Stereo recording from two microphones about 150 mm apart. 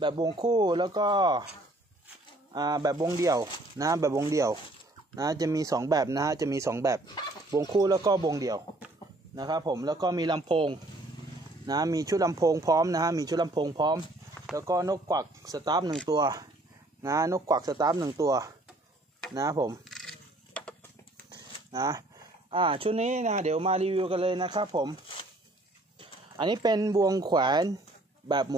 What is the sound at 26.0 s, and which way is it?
Speech, 30° right (ahead or behind).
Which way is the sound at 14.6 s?
20° right (ahead or behind).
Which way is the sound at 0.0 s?
25° right (ahead or behind).